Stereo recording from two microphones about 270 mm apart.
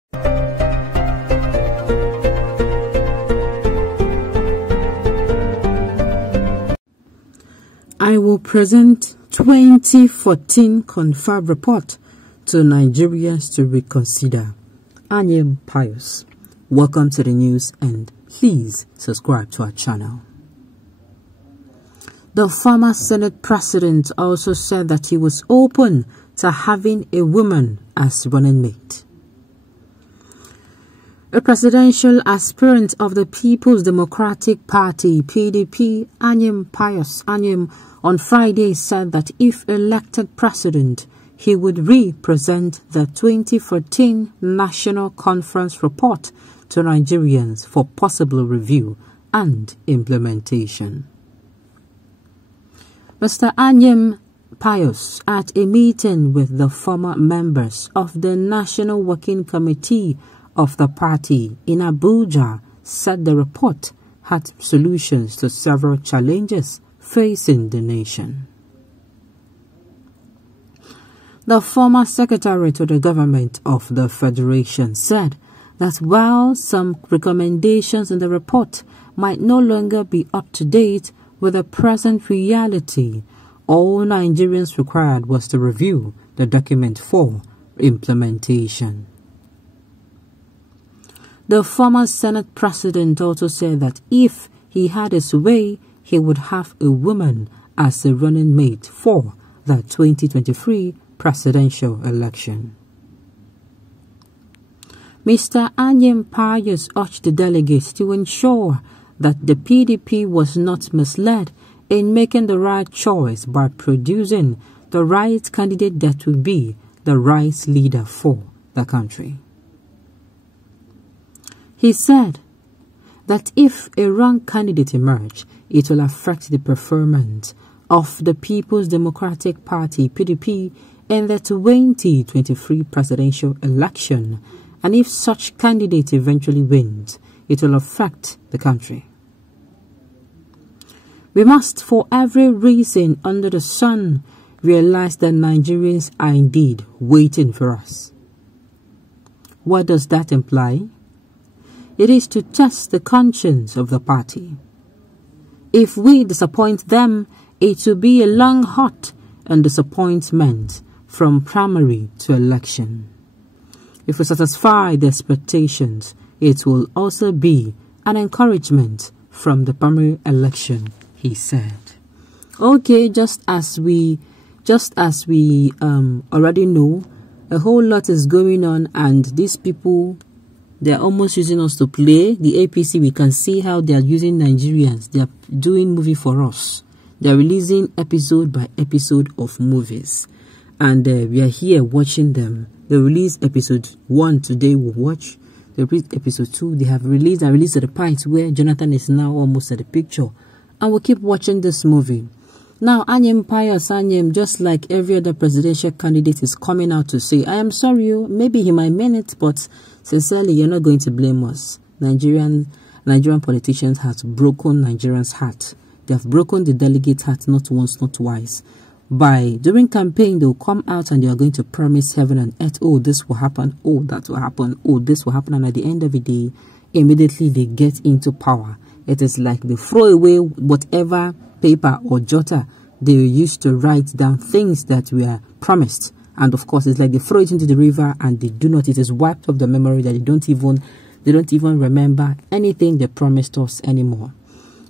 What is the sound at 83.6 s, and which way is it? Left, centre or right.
A woman's voice, centre.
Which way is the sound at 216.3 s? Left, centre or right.
Centre.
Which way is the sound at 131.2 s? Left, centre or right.
Centre.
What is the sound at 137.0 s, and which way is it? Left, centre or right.
A woman's voice, centre.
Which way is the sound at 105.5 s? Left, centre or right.
Centre.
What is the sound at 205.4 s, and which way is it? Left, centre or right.
Speech, centre.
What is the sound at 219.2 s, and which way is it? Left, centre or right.
Speech, centre.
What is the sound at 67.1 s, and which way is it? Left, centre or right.
A woman's voice, centre.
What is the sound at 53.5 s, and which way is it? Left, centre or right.
Speech, centre.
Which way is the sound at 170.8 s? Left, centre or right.
Centre.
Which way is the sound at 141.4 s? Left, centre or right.
Centre.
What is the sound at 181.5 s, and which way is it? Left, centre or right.
Speech, centre.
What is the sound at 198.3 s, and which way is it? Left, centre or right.
Speech, left.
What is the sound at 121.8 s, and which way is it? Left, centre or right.
Speech, centre.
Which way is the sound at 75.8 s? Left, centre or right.
Centre.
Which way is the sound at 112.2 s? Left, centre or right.
Centre.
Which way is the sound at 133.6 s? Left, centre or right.
Centre.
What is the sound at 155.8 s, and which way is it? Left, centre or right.
Speech, centre.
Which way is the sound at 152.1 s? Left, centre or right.
Centre.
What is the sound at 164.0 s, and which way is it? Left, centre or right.
Speech, centre.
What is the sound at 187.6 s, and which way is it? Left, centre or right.
Speech, centre.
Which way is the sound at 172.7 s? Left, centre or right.
Centre.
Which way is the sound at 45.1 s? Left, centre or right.
Centre.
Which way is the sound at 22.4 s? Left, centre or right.
Centre.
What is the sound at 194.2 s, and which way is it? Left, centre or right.
Speech, centre.